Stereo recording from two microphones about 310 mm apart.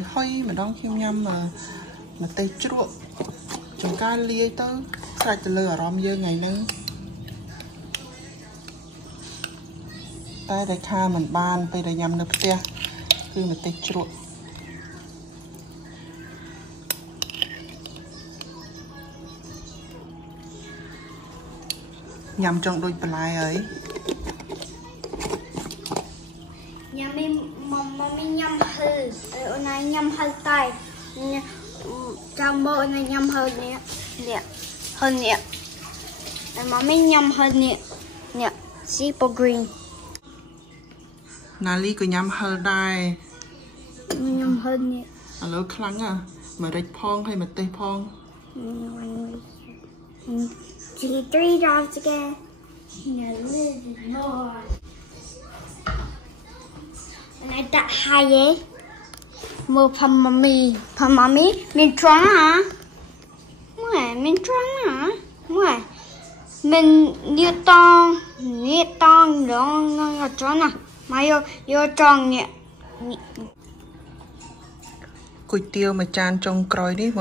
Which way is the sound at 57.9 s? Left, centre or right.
Centre.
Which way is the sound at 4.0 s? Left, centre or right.
Centre.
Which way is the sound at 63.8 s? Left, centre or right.
Centre.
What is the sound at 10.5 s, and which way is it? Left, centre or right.
Speech, centre.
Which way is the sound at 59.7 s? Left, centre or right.
Centre.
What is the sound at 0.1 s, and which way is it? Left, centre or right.
Speech, centre.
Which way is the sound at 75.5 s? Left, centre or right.
Centre.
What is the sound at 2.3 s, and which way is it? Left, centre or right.
Speech, centre.